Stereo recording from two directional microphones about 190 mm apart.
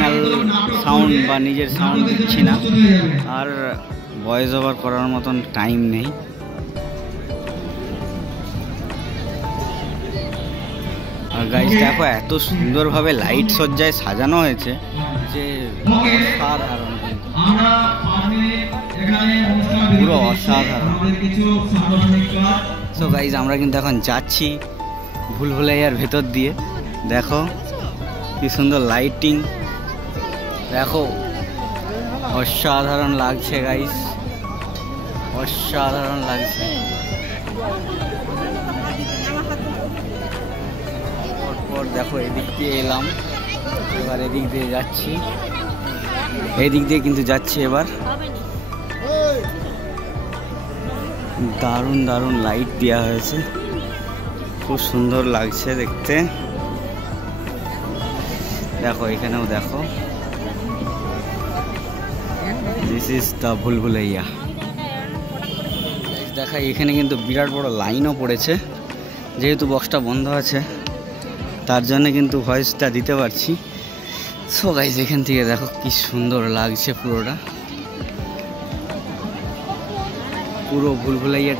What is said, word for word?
Sound বা নিজের sound দিচ্ছি না, আর ভয়েস ওভার করার মতন টাইম নেই। আর গাইস দেখো এত সুন্দরভাবে লাইট সজ্জায় সাজানো হয়েছে যে অসাধারণ, পুরো অসাধারণ। সো গাইস আমরা কিন্তু এখন যাচ্ছি ভুলভুলাইয়ার ভেতর দিয়ে। দেখো কি সুন্দর লাইটিং, দেখো অসাধারণ লাগছে গাইস, অসাধারণ লাগছে। পরপর দেখো এদিক দিয়ে এলাম, এবার এদিক দিয়ে যাচ্ছি, এদিক দিয়ে কিন্তু যাচ্ছি এবার। দারুণ দারুণ লাইট দেওয়া হয়েছে, খুব সুন্দর লাগছে দেখতে। দেখো এখানেও দেখো, দিস ইজ দ্য ভুলভুলাইয়া। দেখা এখানে কিন্তু বিরাট বড় লাইনও পড়েছে, যেহেতু বক্সটা বন্ধ আছে তার জন্য কিন্তু ভয়েসটা দিতে পারছি। সো গাইস এখান থেকে দেখো কি সুন্দর লাগছে পুরোটা, পুরো ভুলভুলাইয়াটা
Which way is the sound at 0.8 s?
Centre (ahead or behind).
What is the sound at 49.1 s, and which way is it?
Music, 50° left (ahead or behind).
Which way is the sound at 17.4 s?
65° left (ahead or behind).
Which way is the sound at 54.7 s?
5° right (ahead or behind).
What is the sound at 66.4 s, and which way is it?
A man's voice, centre (ahead or behind).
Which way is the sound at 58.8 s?
5° right (ahead or behind).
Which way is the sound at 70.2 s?
15° left (ahead or behind).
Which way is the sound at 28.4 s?
10° right (ahead or behind).